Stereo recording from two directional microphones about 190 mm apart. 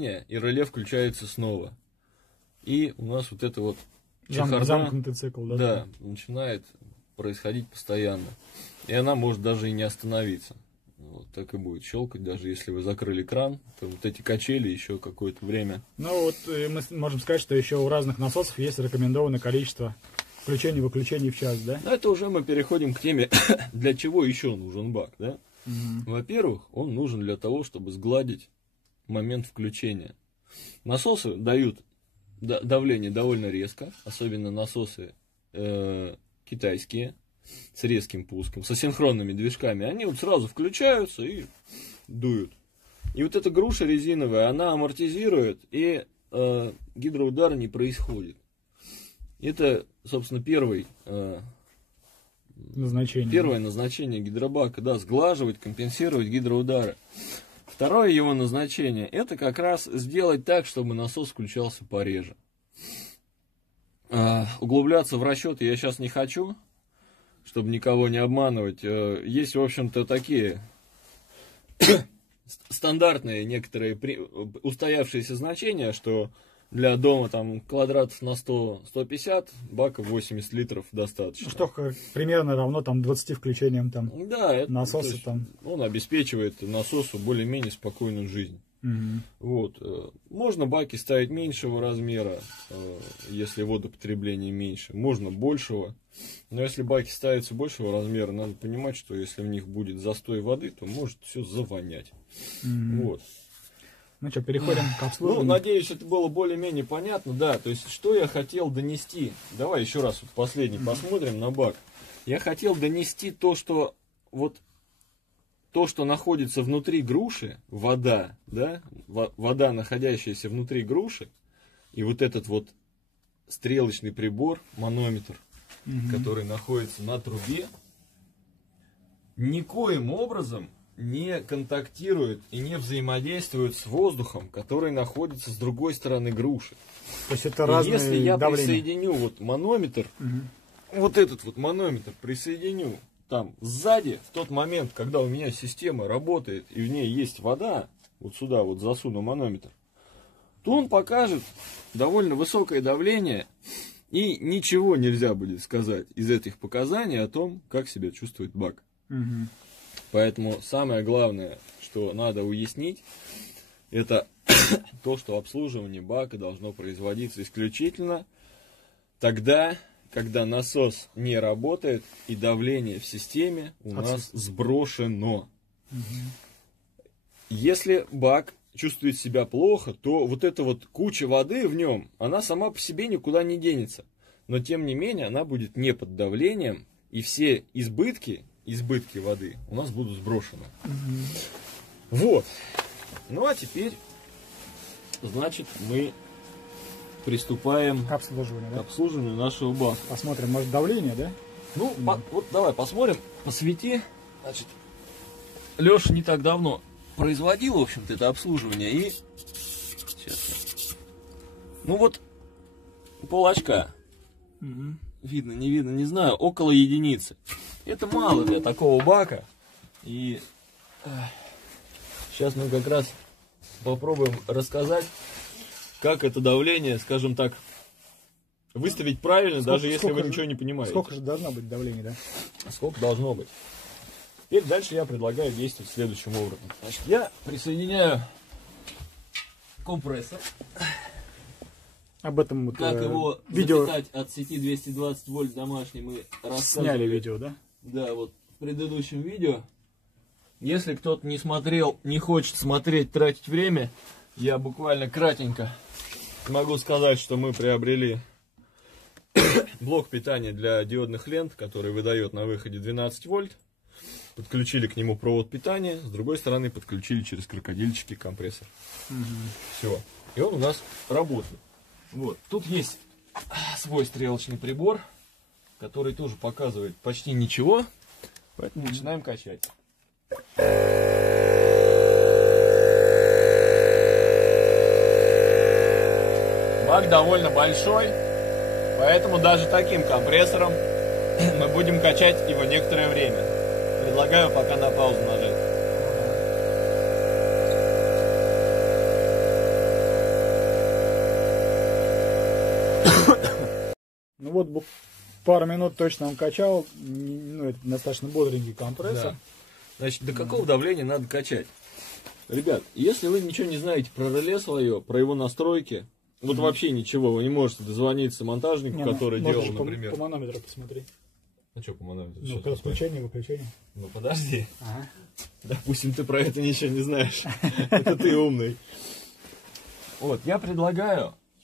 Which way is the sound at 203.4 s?
55° left (ahead or behind).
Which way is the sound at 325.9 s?
50° left (ahead or behind).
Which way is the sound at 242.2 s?
10° left (ahead or behind).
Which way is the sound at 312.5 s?
30° left (ahead or behind).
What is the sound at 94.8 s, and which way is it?
Speech, 55° left (ahead or behind).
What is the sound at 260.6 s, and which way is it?
Speech, 60° left (ahead or behind).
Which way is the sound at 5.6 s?
65° left (ahead or behind).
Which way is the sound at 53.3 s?
50° left (ahead or behind).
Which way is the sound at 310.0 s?
55° left (ahead or behind).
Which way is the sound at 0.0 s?
65° left (ahead or behind).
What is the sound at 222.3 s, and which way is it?
Speech, 30° left (ahead or behind).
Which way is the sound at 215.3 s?
30° left (ahead or behind).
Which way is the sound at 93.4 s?
55° left (ahead or behind).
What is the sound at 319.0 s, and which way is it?
Speech, 45° left (ahead or behind).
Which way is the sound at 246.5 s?
10° left (ahead or behind).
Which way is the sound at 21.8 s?
55° left (ahead or behind).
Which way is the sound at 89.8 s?
65° left (ahead or behind).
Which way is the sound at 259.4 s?
60° left (ahead or behind).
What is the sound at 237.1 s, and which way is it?
Speech, 25° left (ahead or behind).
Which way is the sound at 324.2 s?
45° left (ahead or behind).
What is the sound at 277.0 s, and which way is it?
Speech, 20° left (ahead or behind).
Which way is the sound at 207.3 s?
50° left (ahead or behind).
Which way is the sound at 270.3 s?
60° left (ahead or behind).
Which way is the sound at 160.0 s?
55° left (ahead or behind).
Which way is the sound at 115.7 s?
50° left (ahead or behind).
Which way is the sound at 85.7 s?
55° left (ahead or behind).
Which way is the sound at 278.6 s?
25° left (ahead or behind).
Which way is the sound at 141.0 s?
65° left (ahead or behind).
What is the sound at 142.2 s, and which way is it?
Speech, 65° left (ahead or behind).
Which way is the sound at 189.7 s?
60° left (ahead or behind).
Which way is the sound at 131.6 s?
20° left (ahead or behind).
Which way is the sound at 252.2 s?
10° left (ahead or behind).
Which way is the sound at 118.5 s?
50° left (ahead or behind).